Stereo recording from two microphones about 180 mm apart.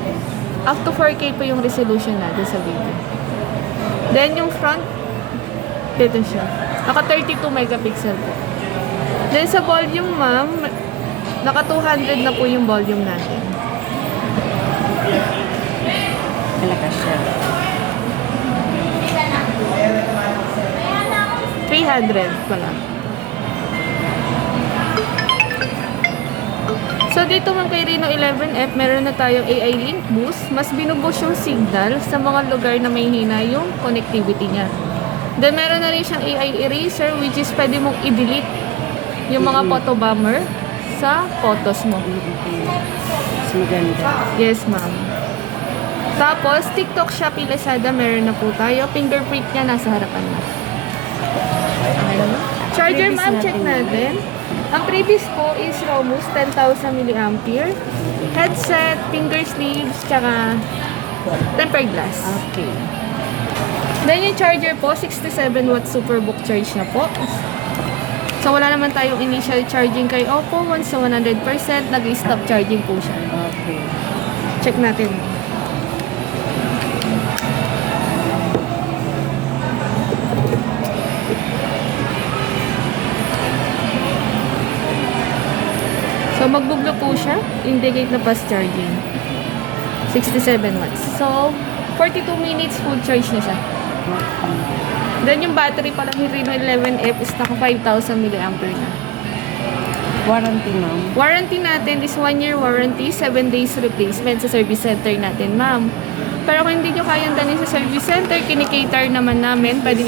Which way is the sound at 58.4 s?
35° right (ahead or behind).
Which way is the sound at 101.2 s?
50° right (ahead or behind).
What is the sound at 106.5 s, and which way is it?
A woman's voice, 50° right (ahead or behind).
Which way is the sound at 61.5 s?
30° right (ahead or behind).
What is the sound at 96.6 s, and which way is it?
A woman's voice, 40° right (ahead or behind).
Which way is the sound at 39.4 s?
30° right (ahead or behind).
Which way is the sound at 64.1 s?
35° right (ahead or behind).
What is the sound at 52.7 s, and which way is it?
A woman's voice, 30° right (ahead or behind).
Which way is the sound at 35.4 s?
35° right (ahead or behind).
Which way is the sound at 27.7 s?
30° right (ahead or behind).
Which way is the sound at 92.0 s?
35° right (ahead or behind).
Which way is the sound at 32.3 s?
35° right (ahead or behind).